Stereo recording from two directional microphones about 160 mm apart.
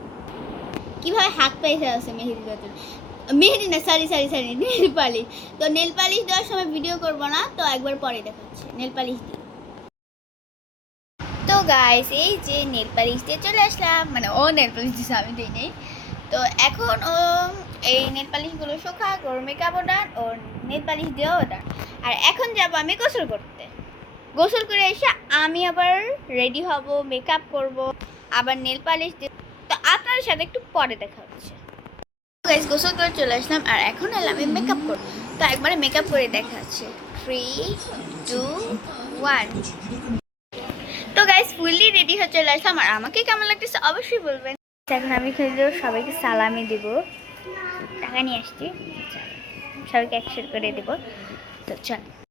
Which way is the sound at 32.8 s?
5° right (ahead or behind).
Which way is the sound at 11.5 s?
15° left (ahead or behind).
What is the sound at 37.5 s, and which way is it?
A child's voice, 30° right (ahead or behind).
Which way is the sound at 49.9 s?
Centre (ahead or behind).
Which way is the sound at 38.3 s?
5° right (ahead or behind).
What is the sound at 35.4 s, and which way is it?
A woman's voice, 5° right (ahead or behind).